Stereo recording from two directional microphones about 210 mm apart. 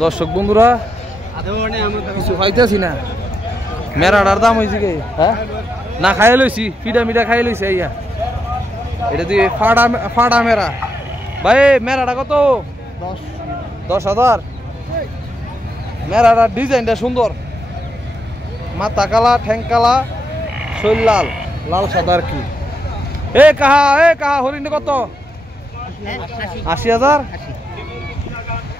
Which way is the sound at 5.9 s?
10° right (ahead or behind).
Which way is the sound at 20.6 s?
5° right (ahead or behind).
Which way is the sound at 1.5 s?
50° right (ahead or behind).